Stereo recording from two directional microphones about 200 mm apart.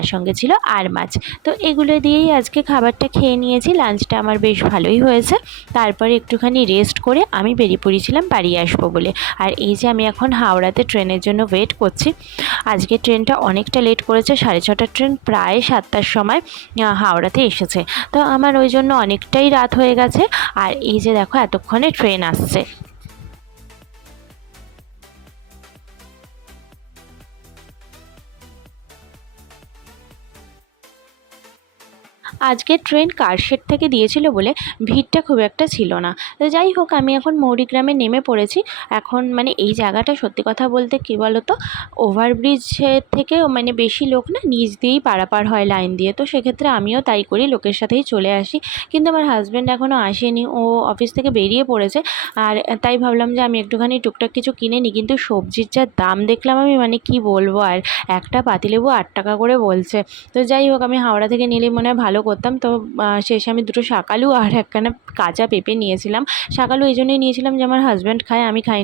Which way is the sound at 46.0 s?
40° right (ahead or behind).